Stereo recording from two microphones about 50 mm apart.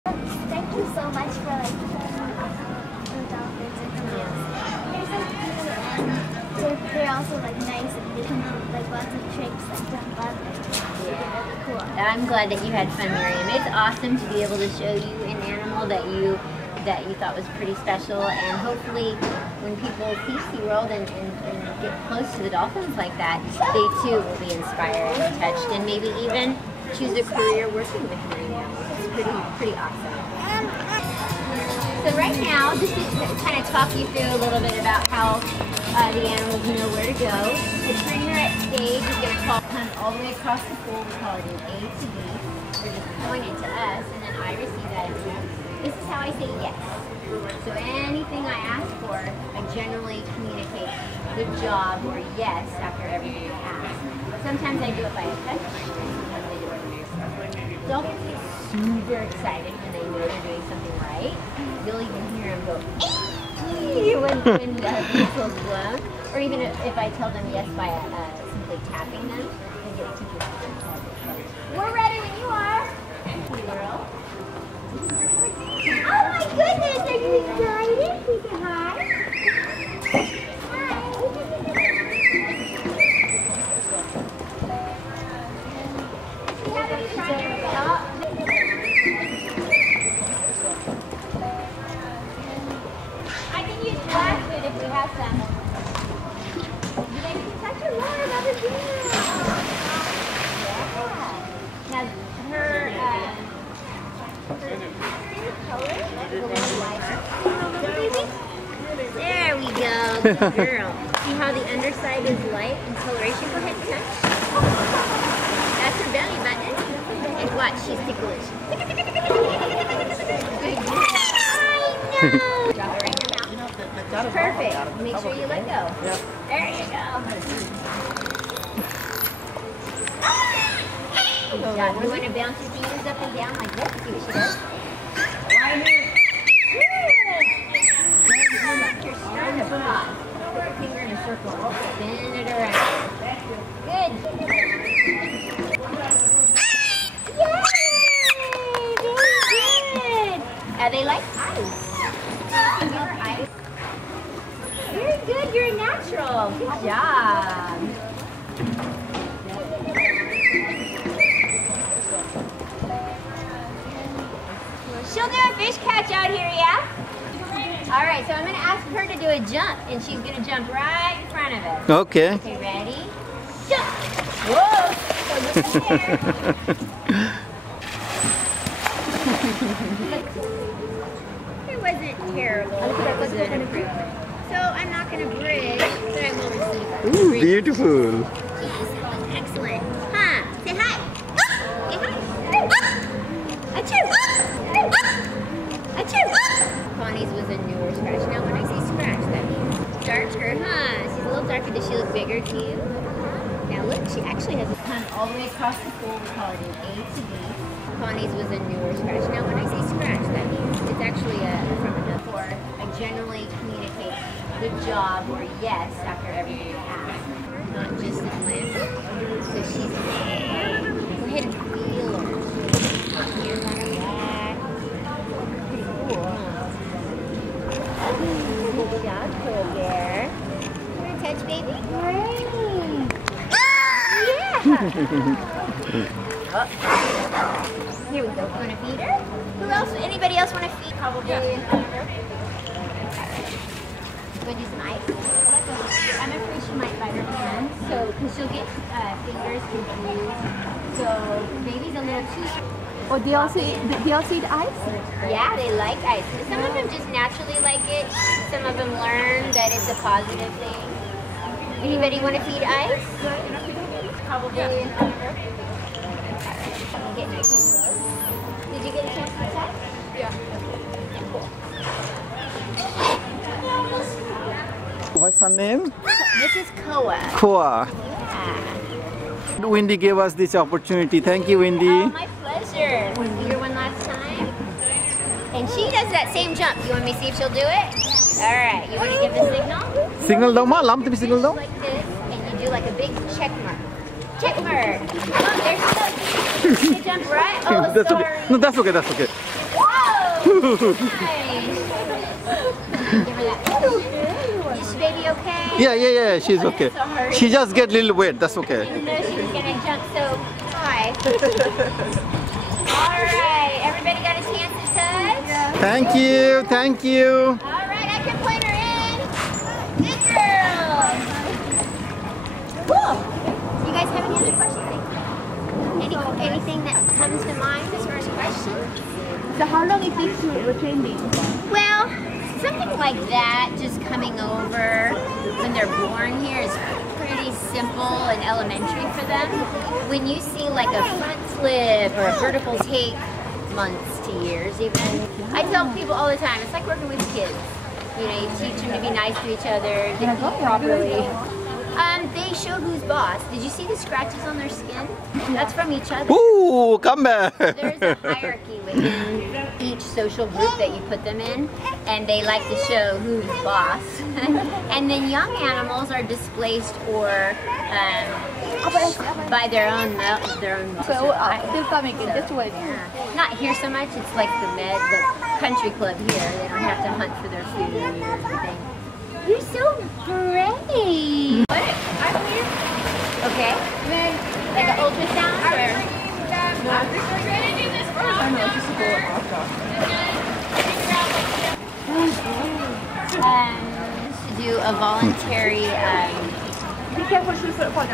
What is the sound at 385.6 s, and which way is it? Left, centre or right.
Speech, left.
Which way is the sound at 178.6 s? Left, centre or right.
Centre.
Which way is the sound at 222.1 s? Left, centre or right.
Right.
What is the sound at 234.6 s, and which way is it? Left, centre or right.
Speech, centre.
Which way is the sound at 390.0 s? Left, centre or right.
Right.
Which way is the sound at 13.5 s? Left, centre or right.
Centre.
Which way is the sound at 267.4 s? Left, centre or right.
Left.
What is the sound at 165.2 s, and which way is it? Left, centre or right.
A child's voice, centre.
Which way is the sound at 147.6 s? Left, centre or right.
Centre.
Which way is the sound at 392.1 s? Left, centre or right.
Left.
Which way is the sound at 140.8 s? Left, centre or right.
Right.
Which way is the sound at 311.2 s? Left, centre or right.
Right.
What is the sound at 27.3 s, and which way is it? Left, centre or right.
Speech, right.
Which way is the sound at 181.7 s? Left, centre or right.
Centre.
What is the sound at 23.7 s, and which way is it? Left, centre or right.
Speech, centre.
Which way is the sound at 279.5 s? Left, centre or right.
Right.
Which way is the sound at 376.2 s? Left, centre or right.
Left.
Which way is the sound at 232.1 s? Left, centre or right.
Right.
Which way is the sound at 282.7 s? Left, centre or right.
Centre.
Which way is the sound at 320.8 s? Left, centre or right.
Right.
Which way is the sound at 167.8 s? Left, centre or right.
Right.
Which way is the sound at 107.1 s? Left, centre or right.
Left.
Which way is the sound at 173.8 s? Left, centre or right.
Centre.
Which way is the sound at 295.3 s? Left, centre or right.
Left.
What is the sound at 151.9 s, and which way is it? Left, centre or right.
Dog, left.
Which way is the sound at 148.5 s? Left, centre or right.
Centre.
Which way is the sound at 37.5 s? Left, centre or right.
Right.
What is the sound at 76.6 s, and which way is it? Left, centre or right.
Children playing, centre.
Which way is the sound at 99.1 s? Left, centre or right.
Centre.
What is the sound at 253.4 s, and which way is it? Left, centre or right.
A woman's voice, right.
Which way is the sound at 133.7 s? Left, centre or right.
Centre.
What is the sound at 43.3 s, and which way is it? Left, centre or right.
Speech, centre.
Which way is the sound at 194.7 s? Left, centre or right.
Centre.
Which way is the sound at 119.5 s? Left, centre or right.
Centre.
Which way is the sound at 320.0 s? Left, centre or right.
Centre.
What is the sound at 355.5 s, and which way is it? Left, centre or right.
Speech, centre.